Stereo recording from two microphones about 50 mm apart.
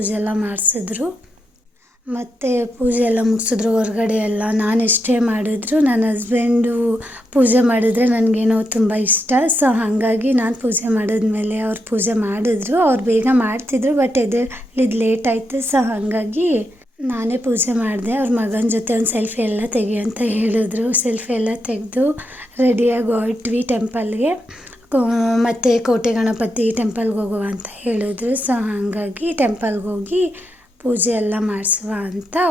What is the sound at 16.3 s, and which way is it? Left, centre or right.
A woman's voice, right.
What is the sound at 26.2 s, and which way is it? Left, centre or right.
A woman's voice, right.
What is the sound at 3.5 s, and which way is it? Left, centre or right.
A woman's voice, centre.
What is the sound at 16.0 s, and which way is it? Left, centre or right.
A woman's voice, right.